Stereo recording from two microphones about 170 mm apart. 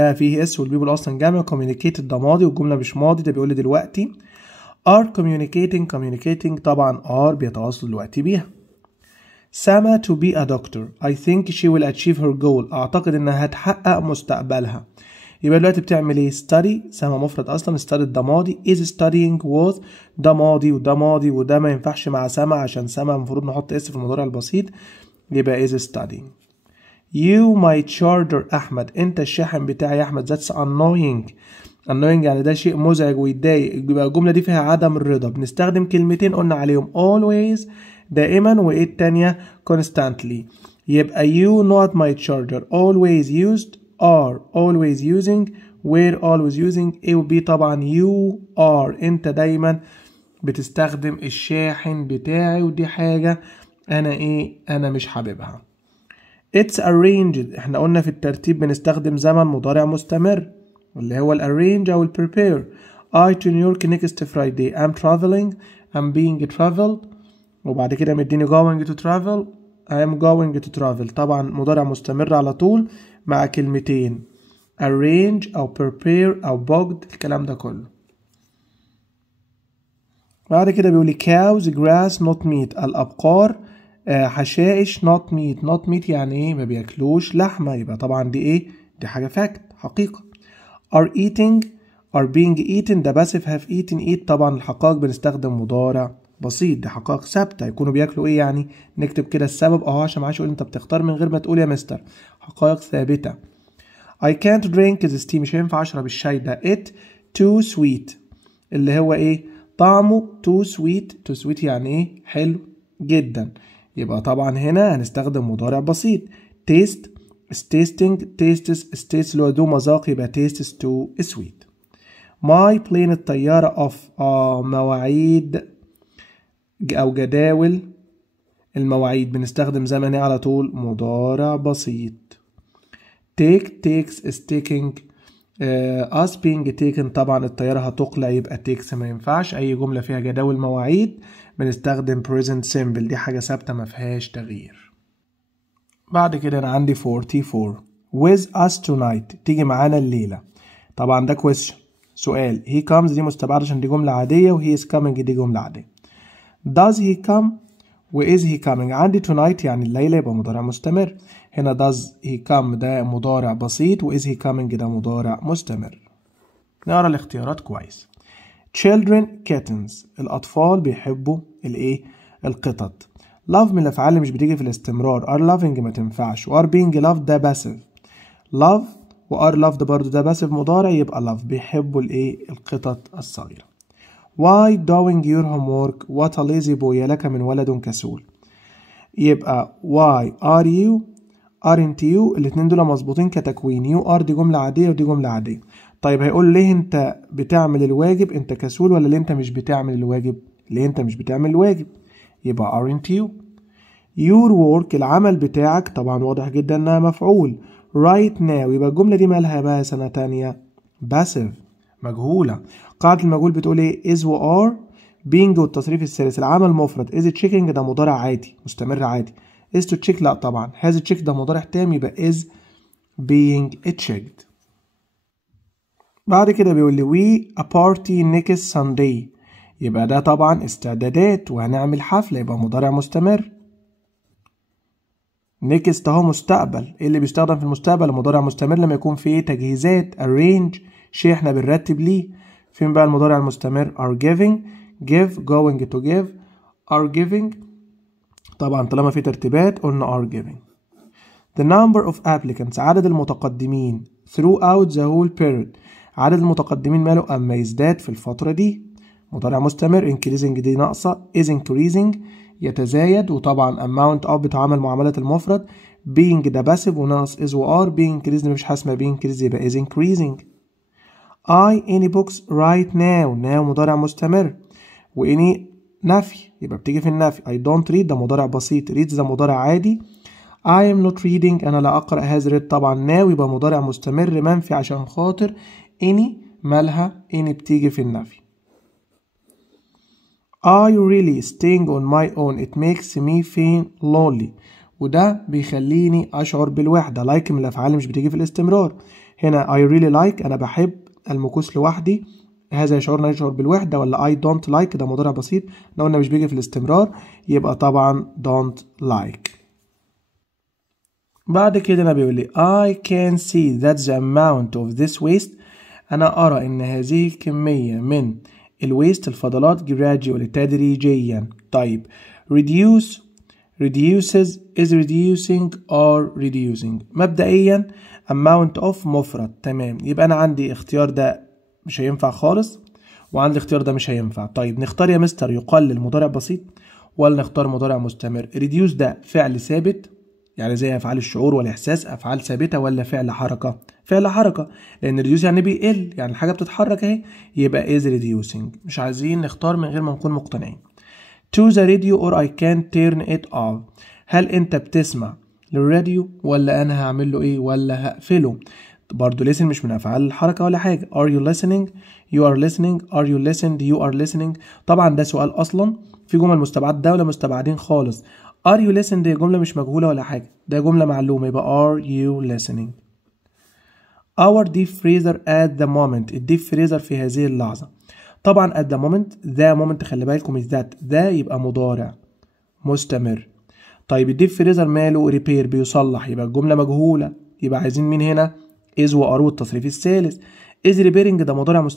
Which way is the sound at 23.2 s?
20° left (ahead or behind).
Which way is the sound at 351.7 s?
15° left (ahead or behind).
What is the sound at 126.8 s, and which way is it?
Speech, 15° left (ahead or behind).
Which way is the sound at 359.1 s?
15° left (ahead or behind).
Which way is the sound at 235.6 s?
15° left (ahead or behind).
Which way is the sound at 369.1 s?
10° left (ahead or behind).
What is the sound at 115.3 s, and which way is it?
Speech, 15° left (ahead or behind).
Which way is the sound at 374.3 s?
15° left (ahead or behind).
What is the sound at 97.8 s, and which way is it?
Speech, 20° left (ahead or behind).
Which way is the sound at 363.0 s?
15° left (ahead or behind).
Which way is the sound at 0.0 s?
15° left (ahead or behind).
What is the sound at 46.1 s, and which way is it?
Speech, 15° left (ahead or behind).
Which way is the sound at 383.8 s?
15° left (ahead or behind).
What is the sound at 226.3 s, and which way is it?
A man's voice, 15° left (ahead or behind).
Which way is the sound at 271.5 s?
15° left (ahead or behind).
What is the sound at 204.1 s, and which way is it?
A man's voice, 20° left (ahead or behind).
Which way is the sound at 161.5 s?
15° left (ahead or behind).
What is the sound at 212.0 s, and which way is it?
A man's voice, 5° left (ahead or behind).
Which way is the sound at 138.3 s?
15° left (ahead or behind).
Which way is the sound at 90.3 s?
10° left (ahead or behind).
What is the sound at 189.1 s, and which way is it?
A man's voice, 15° left (ahead or behind).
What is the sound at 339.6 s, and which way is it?
Speech, 20° left (ahead or behind).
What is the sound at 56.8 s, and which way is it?
Speech, 15° left (ahead or behind).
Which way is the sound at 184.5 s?
15° left (ahead or behind).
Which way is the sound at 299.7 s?
15° left (ahead or behind).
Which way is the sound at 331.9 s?
15° left (ahead or behind).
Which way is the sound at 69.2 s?
10° left (ahead or behind).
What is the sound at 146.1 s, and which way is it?
Speech, 5° left (ahead or behind).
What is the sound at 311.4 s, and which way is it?
Speech, 15° left (ahead or behind).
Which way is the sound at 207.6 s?
15° left (ahead or behind).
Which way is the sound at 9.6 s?
15° left (ahead or behind).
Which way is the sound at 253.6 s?
15° left (ahead or behind).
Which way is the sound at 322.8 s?
20° left (ahead or behind).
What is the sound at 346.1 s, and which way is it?
Speech, 15° left (ahead or behind).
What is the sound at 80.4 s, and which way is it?
Speech, 15° left (ahead or behind).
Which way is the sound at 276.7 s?
15° left (ahead or behind).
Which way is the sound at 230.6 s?
15° left (ahead or behind).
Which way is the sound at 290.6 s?
15° left (ahead or behind).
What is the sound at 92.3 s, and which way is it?
Speech, 15° left (ahead or behind).